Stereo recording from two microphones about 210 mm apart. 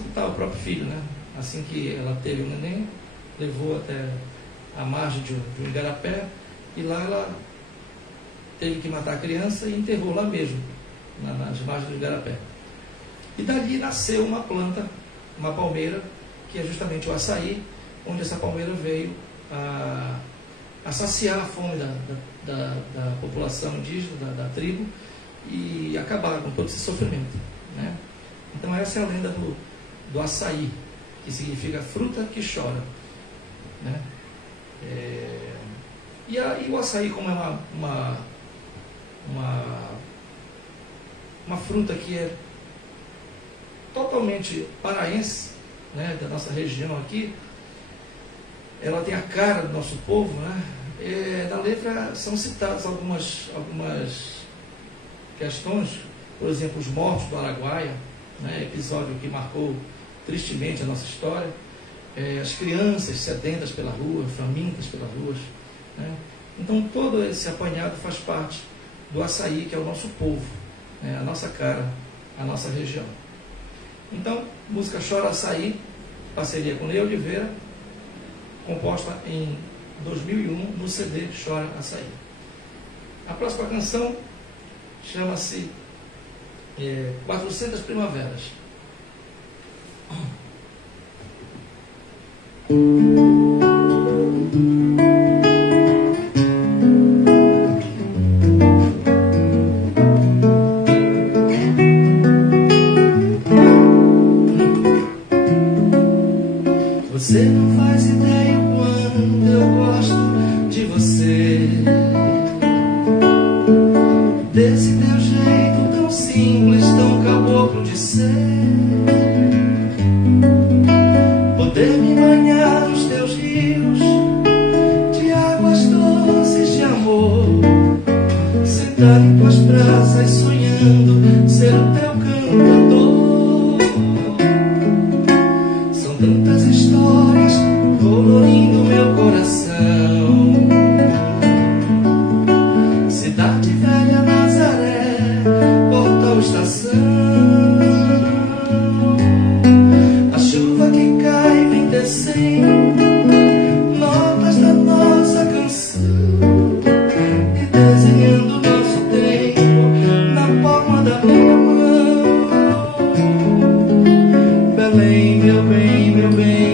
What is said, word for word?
matar o próprio filho, né? Assim que ela teve o neném, levou até a margem de um, de um igarapé, e lá ela teve que matar a criança e enterrou lá mesmo, na, nas margens do igarapé. E dali nasceu uma planta, uma palmeira, que é justamente o açaí, onde essa palmeira veio a, a saciar a fome da, da, da, da população indígena, da, da tribo, e acabar com todo esse sofrimento, né? Então essa é a lenda do, do açaí, que significa fruta que chora, né? É, e, a, e o açaí, como é uma, uma, uma, uma fruta que é totalmente paraense, né, da nossa região aqui, ela tem a cara do nosso povo, né? É, na letra são citadas algumas, algumas questões, por exemplo, os mortos do Araguaia, né, episódio que marcou tristemente a nossa história, é, as crianças sedentas pela rua, famintas pelas ruas, né? Então todo esse apanhado faz parte do açaí, que é o nosso povo, né, a nossa cara, a nossa região. Então, música Chora Açaí, parceria com Ney Oliveira, composta em dois mil e um no C D Chora Açaí. A próxima canção chama-se é, quatrocentas Primaveras. Você não faz ideia o quanto eu gosto de você, desse teu jeito tão simples, tão caboclo de ser, poder me banhar nos teus rios de águas doces de amor, sentar em tuas praças sonhando ser o teu cantador. São tantas histórias colorindo meu coração, cidade velha, Nazaré, portão, estação. A chuva que cai vem descendo notas da nossa canção e desenhando nosso tempo na palma da minha mão. Belém, meu bem, meu bem,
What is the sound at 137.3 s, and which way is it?
Music, 40° left (ahead or behind).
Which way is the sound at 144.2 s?
40° left (ahead or behind).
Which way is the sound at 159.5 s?
45° left (ahead or behind).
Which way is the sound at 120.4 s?
45° left (ahead or behind).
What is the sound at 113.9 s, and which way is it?
Music, 45° left (ahead or behind).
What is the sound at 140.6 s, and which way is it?
Music, 45° left (ahead or behind).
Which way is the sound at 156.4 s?
45° left (ahead or behind).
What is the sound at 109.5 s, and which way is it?
Music, 40° left (ahead or behind).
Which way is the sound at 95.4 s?
40° left (ahead or behind).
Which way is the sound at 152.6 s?
40° left (ahead or behind).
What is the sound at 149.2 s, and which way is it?
Music, 45° left (ahead or behind).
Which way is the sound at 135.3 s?
45° left (ahead or behind).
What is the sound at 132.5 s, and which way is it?
Music, 45° left (ahead or behind).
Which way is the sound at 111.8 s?
45° left (ahead or behind).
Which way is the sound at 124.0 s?
40° left (ahead or behind).